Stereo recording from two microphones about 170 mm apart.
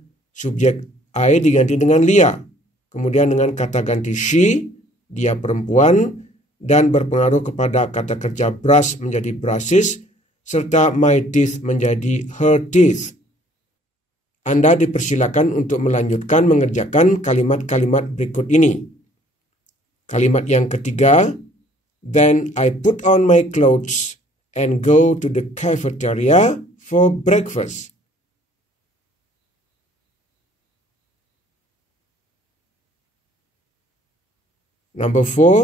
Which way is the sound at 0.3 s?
45° left (ahead or behind).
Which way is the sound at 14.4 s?
45° left (ahead or behind).